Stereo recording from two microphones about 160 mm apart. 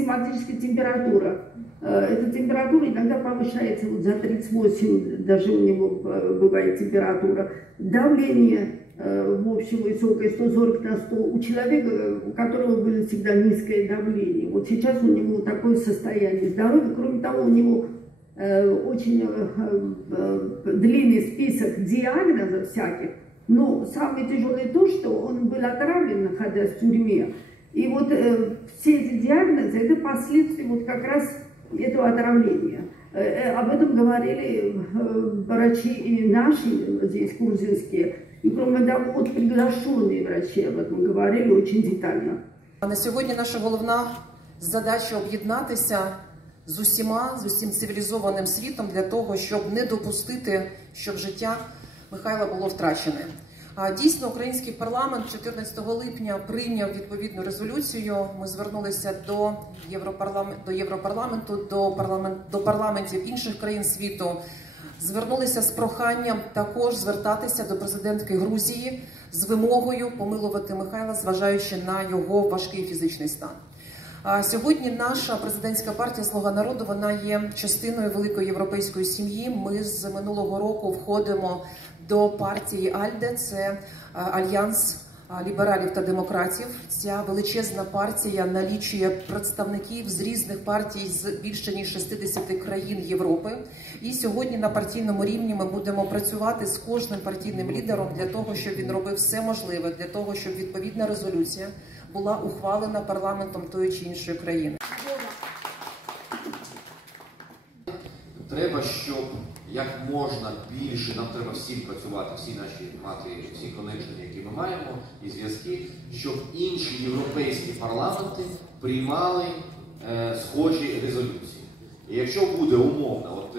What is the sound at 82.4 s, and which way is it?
A woman's voice, 20° right (ahead or behind).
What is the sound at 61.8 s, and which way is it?
A woman's voice, 20° right (ahead or behind).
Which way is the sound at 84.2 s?
20° right (ahead or behind).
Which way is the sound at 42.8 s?
20° right (ahead or behind).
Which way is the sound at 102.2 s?
15° right (ahead or behind).